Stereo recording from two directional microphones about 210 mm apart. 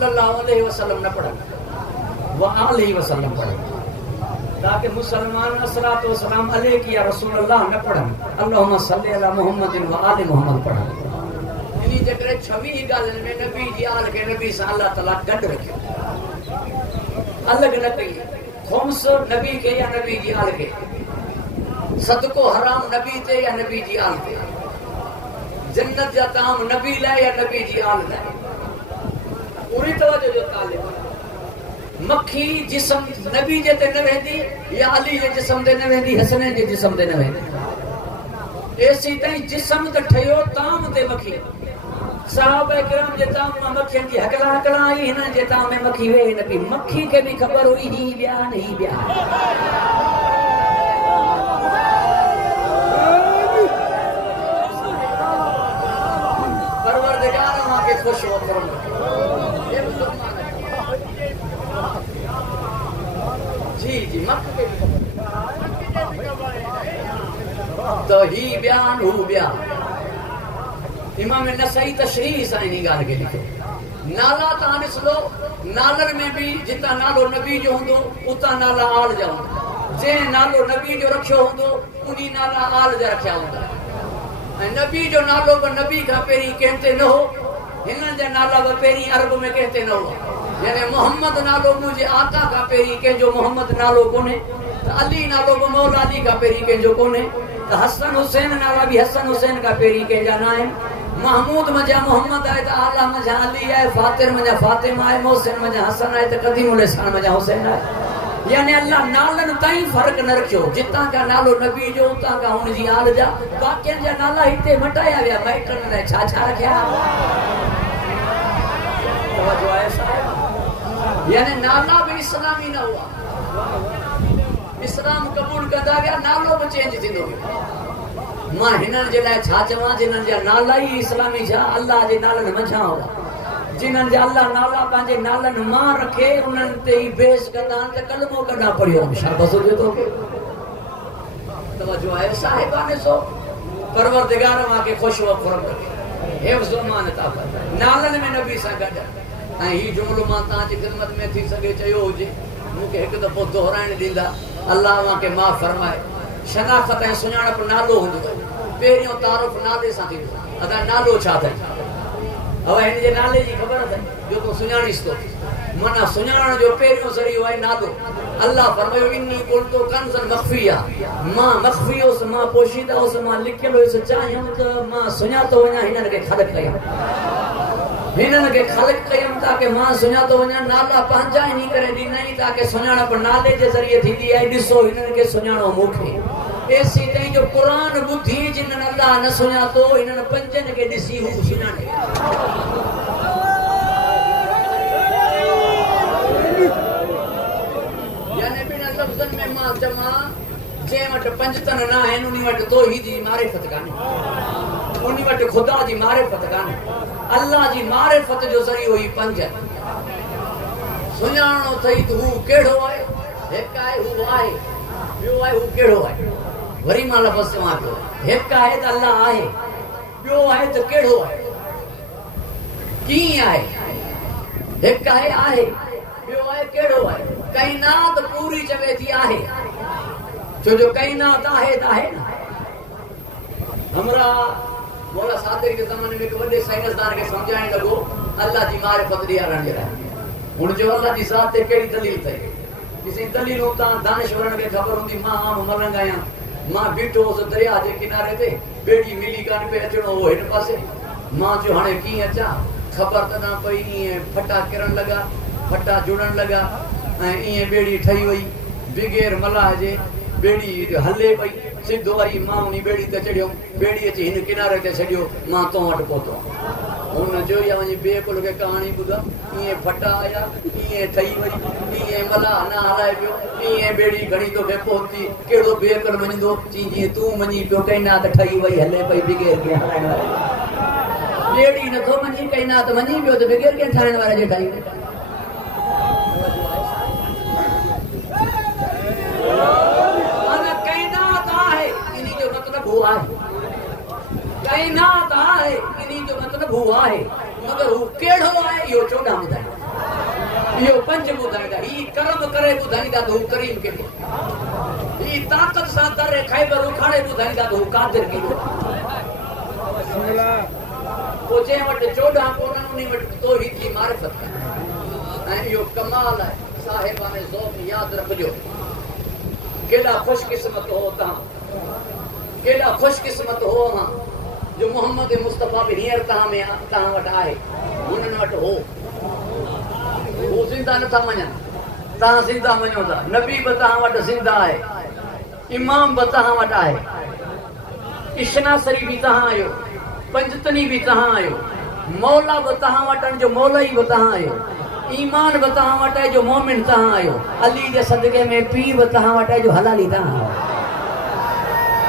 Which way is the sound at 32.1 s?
45° left (ahead or behind).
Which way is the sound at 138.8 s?
45° left (ahead or behind).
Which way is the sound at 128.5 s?
45° left (ahead or behind).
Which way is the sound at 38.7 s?
45° left (ahead or behind).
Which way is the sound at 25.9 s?
45° left (ahead or behind).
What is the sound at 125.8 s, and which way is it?
Speech, 45° left (ahead or behind).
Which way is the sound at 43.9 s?
45° left (ahead or behind).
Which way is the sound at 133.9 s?
45° left (ahead or behind).